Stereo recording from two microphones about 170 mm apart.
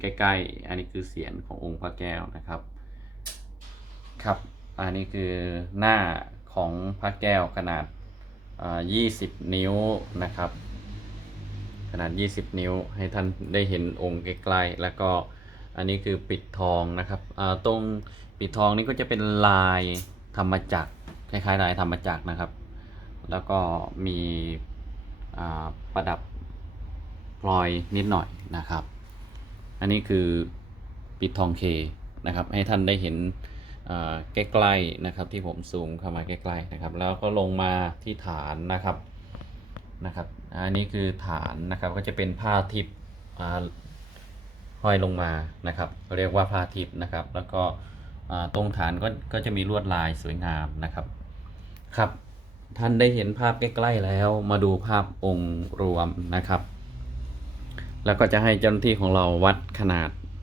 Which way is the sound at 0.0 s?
15° right (ahead or behind).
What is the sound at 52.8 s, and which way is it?
Speech, 15° right (ahead or behind).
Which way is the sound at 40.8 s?
20° right (ahead or behind).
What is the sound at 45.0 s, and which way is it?
Speech, 15° right (ahead or behind).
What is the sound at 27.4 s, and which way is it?
Speech, 15° right (ahead or behind).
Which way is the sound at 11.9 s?
20° right (ahead or behind).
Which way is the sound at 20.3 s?
25° right (ahead or behind).